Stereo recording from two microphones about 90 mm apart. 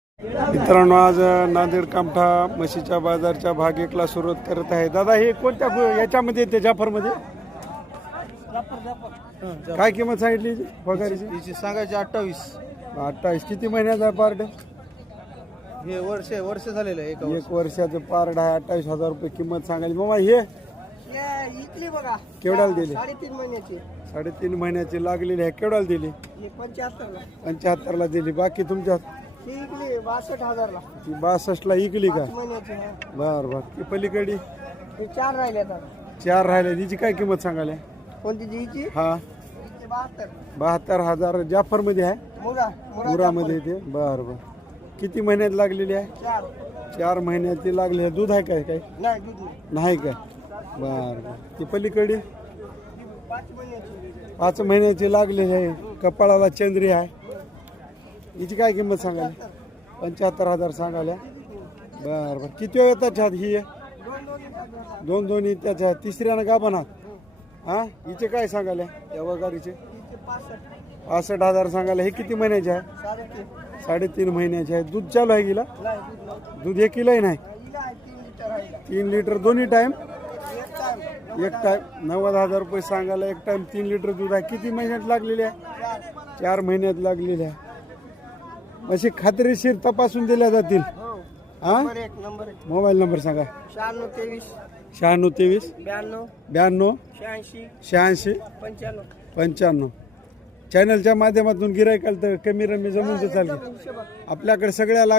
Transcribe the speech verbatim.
मित्रांनो, आज नांदेड कामठा म्हशीच्या बाजारच्या भाग एकला सुरुवात करत आहे. दादा हे कोणत्या याच्यामध्ये येते? जाफरमध्ये काय किंमत सांगितली पगारीची? सांगायची अठ्ठावीस. अठ्ठावीस. किती महिन्याचा आहे पार्ट? हे वर्ष वर्ष झालेलं आहे. एक वर्षाचं पार्ट आहे. अठ्ठावीस हजार रुपये किंमत सांगायची. मामा हे इकली बघा. केवढ्याला दिली? साडेतीन महिन्याची. साडेतीन महिन्याची लागलेली आहे. केवढ्याला दिली? पंच्याहत्तर ला. पंच्याहत्तर ला दिली. बाकी तुमच्या इकली बासष्ट हजार ला. ती बासष्ट ला इकली का? बर बर. ती पलीकडे चार राहिले. चार राहिले. तिची काय किंमत सांगायला? कोणती जीची? हा बहात्तर हजार. जाफर मध्ये आहे. मुरा मध्ये येते. बर बर. किती महिन्यात लागलेली आहे? चार. चार महिन्याची लागली आहे. दूध आहे काय? काय नाही काय? बर बर. ती पलीकडे पाच महिन्याची लागलेली आहे. कपाळाला चंद्री आहे. हिची काय किंमत सांगायला? पंच्याहत्तर हजार सांगायला. बर बर. किती वेळ येतात ही? दोन दोन त्याच्या. तिसऱ्यानं का बनत? हा हिचे काय सांगायला? या वगारीचे पासष्ट हजार सांगायला. हे किती महिन्याचे आहे? साडेतीन महिन्याचे आहे. दूध चालू आहे हिला? दूध एक किलोही नाही. तीन लिटर दोन्ही टाइम? एक टाइम. नव्वद हजार रुपये सांगायला. एक टाइम तीन लिटर दूध आहे. किती महिन्यात लागलेली आहे? चार महिन्यात लागलेली आहे. अशी खात्रीशीर तपासून दिल्या जातील. हा मोबाईल नंबर सांगा. शहाण्णव तेवीस शहाण्णव तेवीस ब्याण्णव ब्याण्णव शहाऐंशी शहाऐंशी पंच्याण्णव पंच्याण्णव. चॅनलच्या माध्यमातून गिरायकाल तर कमी रमी जमून चालेल. आपल्याकडे सगळ्या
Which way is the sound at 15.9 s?
5° left (ahead or behind).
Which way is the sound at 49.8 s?
55° left (ahead or behind).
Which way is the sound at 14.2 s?
20° left (ahead or behind).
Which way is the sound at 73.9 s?
20° left (ahead or behind).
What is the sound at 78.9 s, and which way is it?
Speech, 30° left (ahead or behind).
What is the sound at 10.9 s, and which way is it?
Speech, 5° left (ahead or behind).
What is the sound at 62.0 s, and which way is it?
Speech, 65° left (ahead or behind).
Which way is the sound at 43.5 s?
40° left (ahead or behind).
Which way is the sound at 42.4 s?
90° left.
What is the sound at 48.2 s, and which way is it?
Speech, 60° left (ahead or behind).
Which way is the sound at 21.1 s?
70° left (ahead or behind).